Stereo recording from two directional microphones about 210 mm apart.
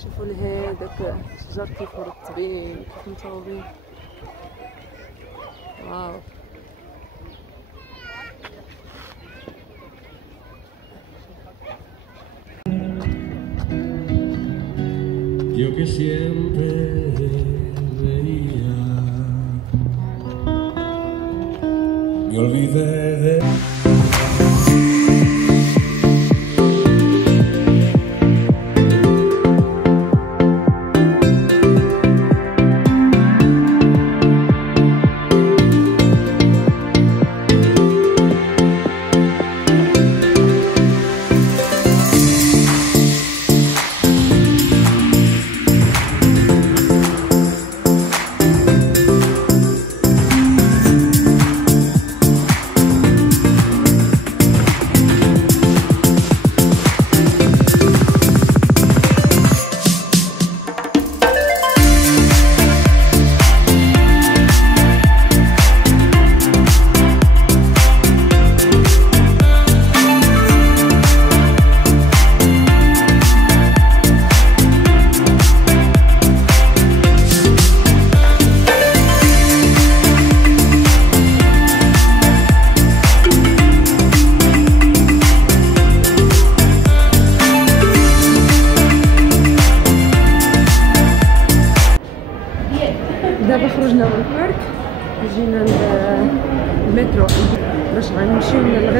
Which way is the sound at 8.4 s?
10° right (ahead or behind).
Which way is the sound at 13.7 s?
15° left (ahead or behind).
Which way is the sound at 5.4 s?
25° left (ahead or behind).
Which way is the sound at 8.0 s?
5° left (ahead or behind).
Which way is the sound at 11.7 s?
55° left (ahead or behind).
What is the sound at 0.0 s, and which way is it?
Speech, 15° left (ahead or behind).